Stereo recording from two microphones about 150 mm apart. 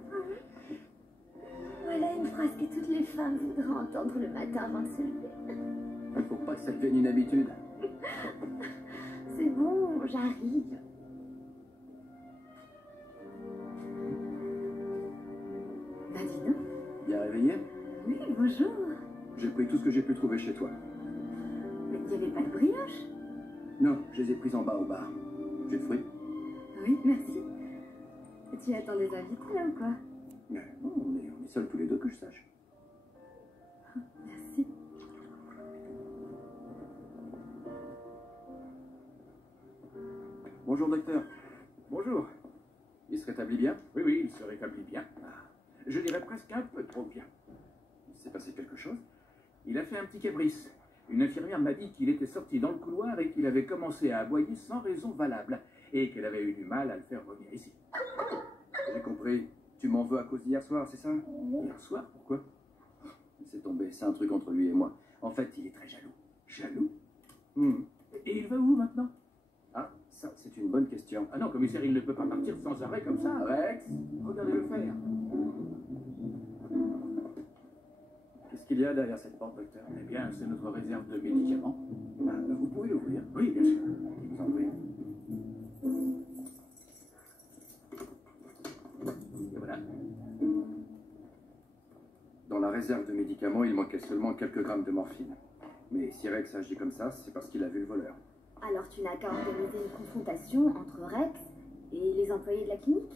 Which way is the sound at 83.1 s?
10° left (ahead or behind).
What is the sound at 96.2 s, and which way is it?
Speech, 10° left (ahead or behind).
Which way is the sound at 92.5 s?
10° left (ahead or behind).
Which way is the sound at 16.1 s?
15° left (ahead or behind).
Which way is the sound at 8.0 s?
15° left (ahead or behind).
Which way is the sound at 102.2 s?
15° left (ahead or behind).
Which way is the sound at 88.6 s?
10° left (ahead or behind).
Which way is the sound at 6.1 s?
15° left (ahead or behind).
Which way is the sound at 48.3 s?
15° left (ahead or behind).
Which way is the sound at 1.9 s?
15° left (ahead or behind).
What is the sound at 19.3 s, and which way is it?
Speech, 15° left (ahead or behind).